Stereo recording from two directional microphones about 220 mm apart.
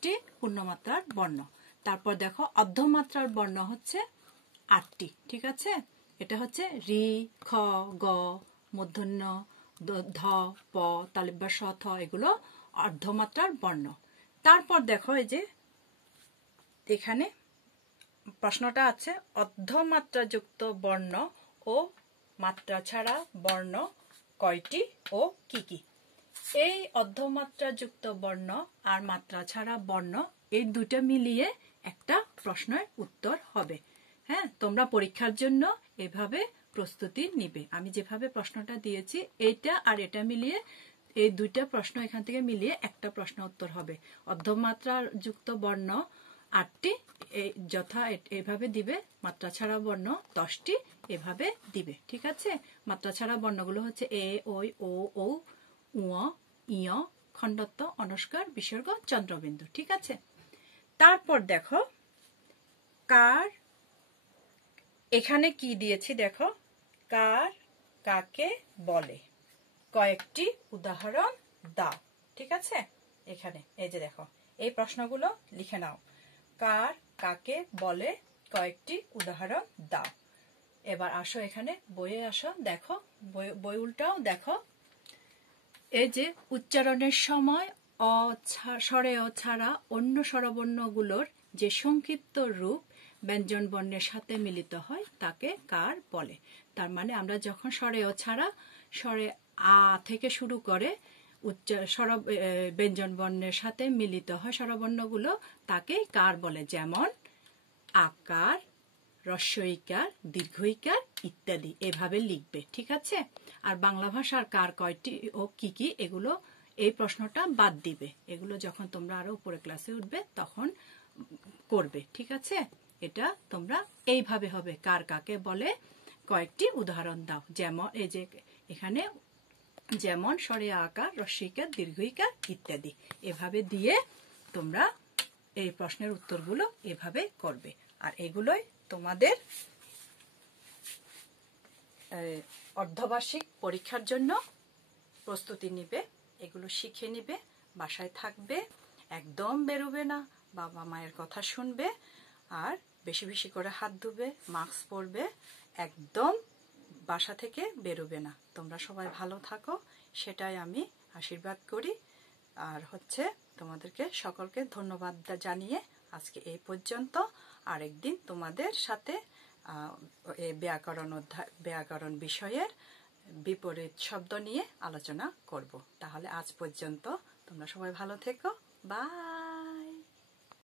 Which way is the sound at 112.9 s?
40° left (ahead or behind).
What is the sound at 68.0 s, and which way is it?
Speech, 35° left (ahead or behind).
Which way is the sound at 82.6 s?
30° left (ahead or behind).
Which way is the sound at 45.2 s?
40° left (ahead or behind).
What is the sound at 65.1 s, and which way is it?
Speech, 45° left (ahead or behind).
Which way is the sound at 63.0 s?
40° left (ahead or behind).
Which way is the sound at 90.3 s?
40° left (ahead or behind).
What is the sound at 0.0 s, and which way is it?
Speech, 40° left (ahead or behind).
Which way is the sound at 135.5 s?
45° left (ahead or behind).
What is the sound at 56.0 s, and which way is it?
Speech, 40° left (ahead or behind).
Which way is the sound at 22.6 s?
35° left (ahead or behind).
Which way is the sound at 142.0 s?
5° right (ahead or behind).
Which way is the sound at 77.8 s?
25° left (ahead or behind).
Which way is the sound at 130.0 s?
40° left (ahead or behind).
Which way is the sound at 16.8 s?
40° left (ahead or behind).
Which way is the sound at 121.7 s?
40° left (ahead or behind).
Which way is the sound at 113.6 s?
40° left (ahead or behind).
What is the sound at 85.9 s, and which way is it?
Speech, 40° left (ahead or behind).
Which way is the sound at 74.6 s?
25° left (ahead or behind).